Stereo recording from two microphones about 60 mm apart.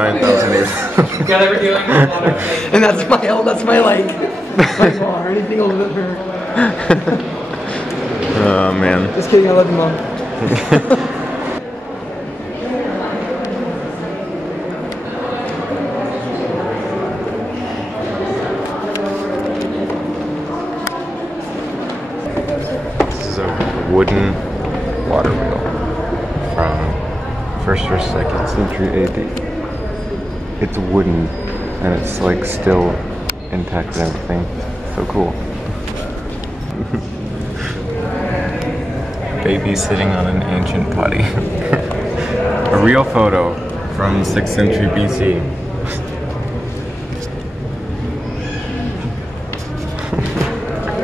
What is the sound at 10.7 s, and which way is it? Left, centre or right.
Speech, centre.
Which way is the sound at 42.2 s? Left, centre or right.
Centre.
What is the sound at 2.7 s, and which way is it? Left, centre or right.
A man's voice, centre.